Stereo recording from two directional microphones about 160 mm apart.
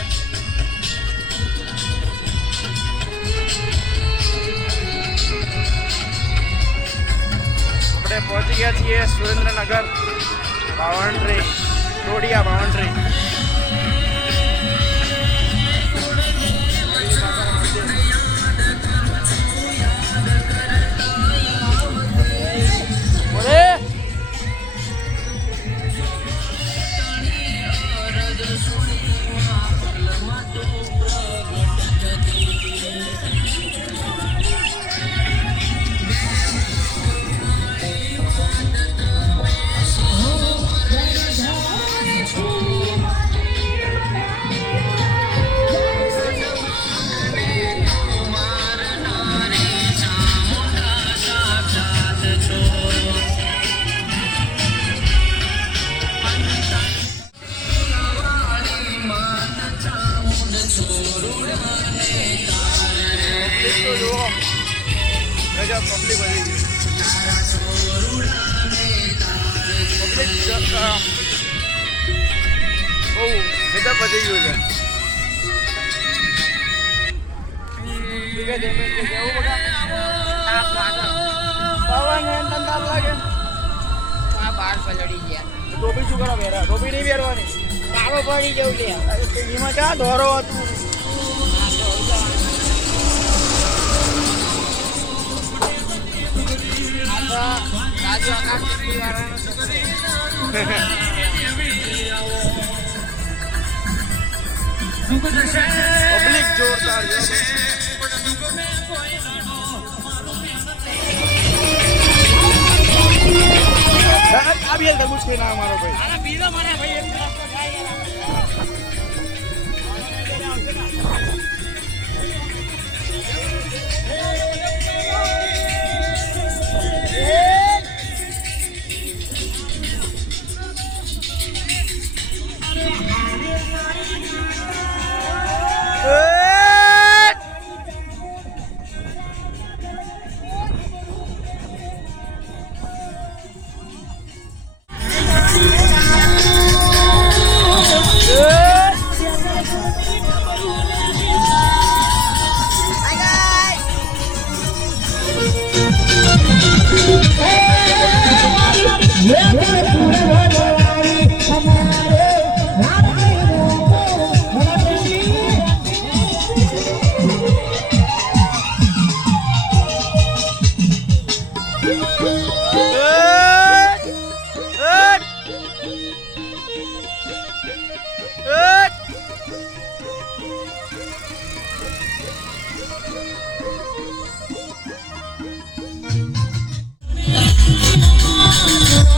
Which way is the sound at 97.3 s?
30° left (ahead or behind).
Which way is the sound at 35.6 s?
70° left (ahead or behind).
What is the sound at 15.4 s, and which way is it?
Music, centre (ahead or behind).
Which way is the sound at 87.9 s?
45° left (ahead or behind).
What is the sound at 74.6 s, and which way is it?
Bagpipes, 30° left (ahead or behind).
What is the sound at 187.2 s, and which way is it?
Music, 40° left (ahead or behind).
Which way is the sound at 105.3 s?
20° left (ahead or behind).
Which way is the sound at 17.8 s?
75° left (ahead or behind).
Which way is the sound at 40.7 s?
60° left (ahead or behind).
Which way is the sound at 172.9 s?
35° left (ahead or behind).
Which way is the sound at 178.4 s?
10° left (ahead or behind).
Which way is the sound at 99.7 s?
20° right (ahead or behind).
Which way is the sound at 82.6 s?
15° left (ahead or behind).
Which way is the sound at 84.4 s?
30° left (ahead or behind).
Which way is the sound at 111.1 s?
65° left (ahead or behind).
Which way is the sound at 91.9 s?
30° right (ahead or behind).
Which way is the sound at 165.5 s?
10° left (ahead or behind).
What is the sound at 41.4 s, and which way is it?
Music, 40° left (ahead or behind).